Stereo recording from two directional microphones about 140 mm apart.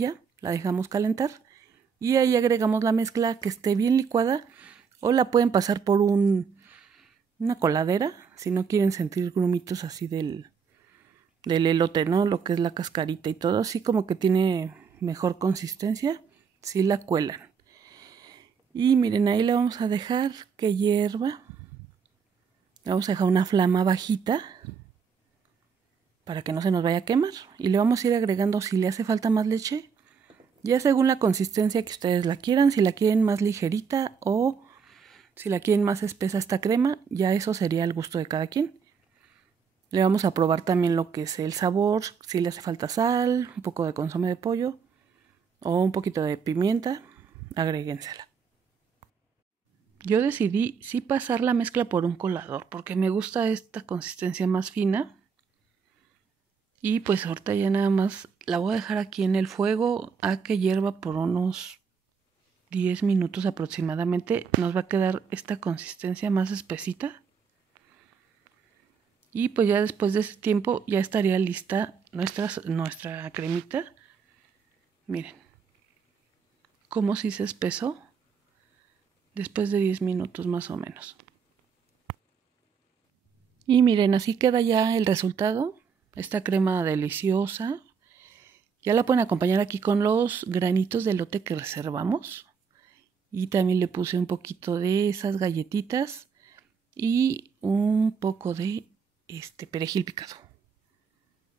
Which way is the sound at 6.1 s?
15° right (ahead or behind).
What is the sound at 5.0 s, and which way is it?
Speech, 25° right (ahead or behind).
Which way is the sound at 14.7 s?
15° right (ahead or behind).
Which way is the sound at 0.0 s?
25° right (ahead or behind).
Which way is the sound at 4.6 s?
10° right (ahead or behind).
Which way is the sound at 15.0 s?
25° right (ahead or behind).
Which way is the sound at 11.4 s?
30° right (ahead or behind).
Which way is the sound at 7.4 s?
25° right (ahead or behind).